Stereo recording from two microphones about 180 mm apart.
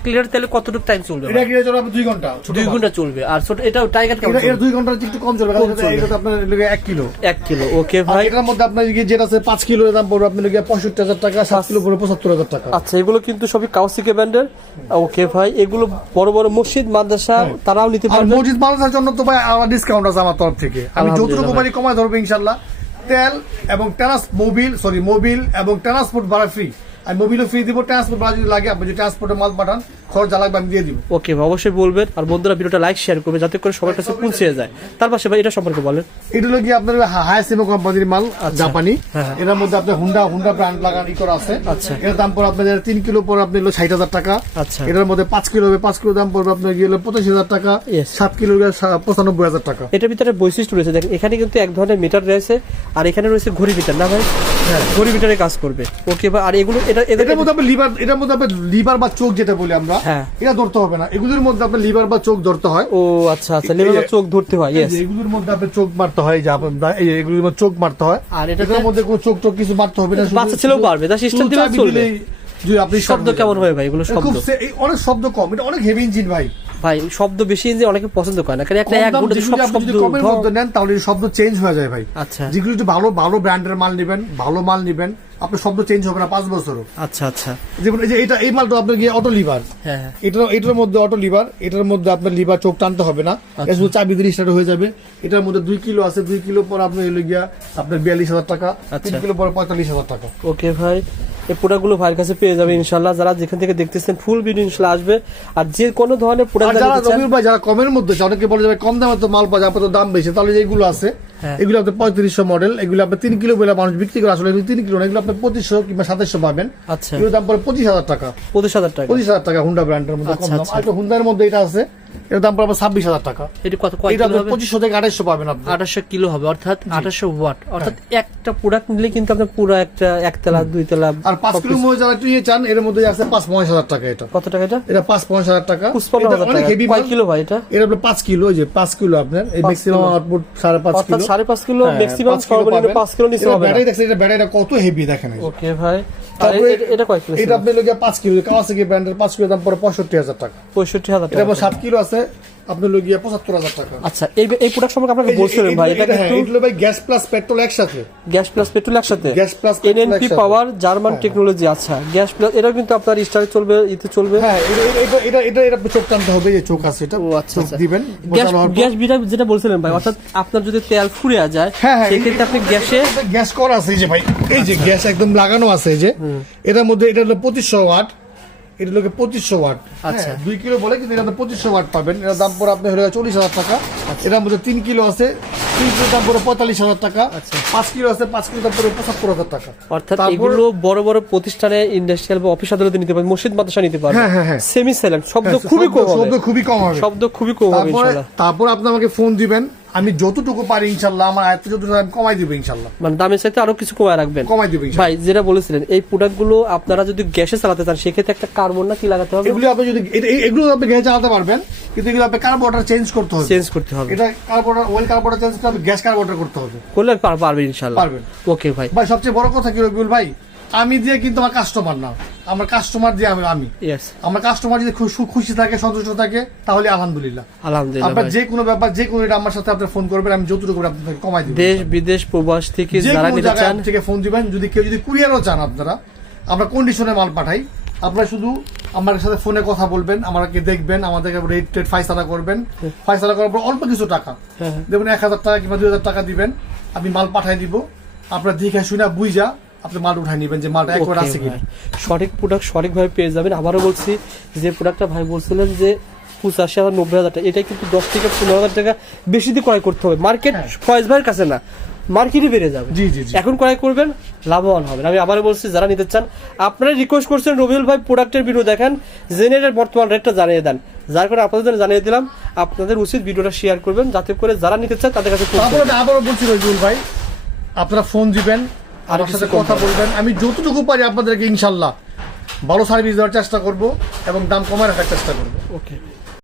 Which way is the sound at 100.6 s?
15° right (ahead or behind).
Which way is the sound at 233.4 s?
25° right (ahead or behind).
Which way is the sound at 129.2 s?
15° right (ahead or behind).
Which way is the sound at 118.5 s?
5° right (ahead or behind).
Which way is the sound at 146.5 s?
25° right (ahead or behind).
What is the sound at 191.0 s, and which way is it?
A man's voice, centre (ahead or behind).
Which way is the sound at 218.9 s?
20° right (ahead or behind).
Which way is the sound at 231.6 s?
Centre (ahead or behind).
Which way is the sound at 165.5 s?
50° right (ahead or behind).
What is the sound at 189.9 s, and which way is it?
Speech, centre (ahead or behind).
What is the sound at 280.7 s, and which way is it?
Speech, 25° right (ahead or behind).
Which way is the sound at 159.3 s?
50° right (ahead or behind).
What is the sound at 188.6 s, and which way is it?
Speech, 15° left (ahead or behind).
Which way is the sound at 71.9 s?
30° right (ahead or behind).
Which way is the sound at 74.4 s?
20° right (ahead or behind).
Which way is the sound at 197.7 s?
20° right (ahead or behind).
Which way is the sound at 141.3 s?
25° right (ahead or behind).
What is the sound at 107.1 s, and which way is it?
Speech, 20° right (ahead or behind).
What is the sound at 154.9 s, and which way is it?
A man's voice, 25° right (ahead or behind).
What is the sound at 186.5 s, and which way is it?
Speech, 35° right (ahead or behind).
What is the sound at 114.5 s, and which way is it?
Speech, 25° right (ahead or behind).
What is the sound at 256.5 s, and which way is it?
Speech, centre (ahead or behind).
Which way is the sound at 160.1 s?
35° right (ahead or behind).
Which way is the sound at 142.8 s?
10° right (ahead or behind).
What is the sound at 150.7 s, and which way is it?
A man's voice, 25° right (ahead or behind).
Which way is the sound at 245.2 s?
10° right (ahead or behind).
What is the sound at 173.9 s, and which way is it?
A man's voice, 25° right (ahead or behind).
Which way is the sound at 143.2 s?
25° right (ahead or behind).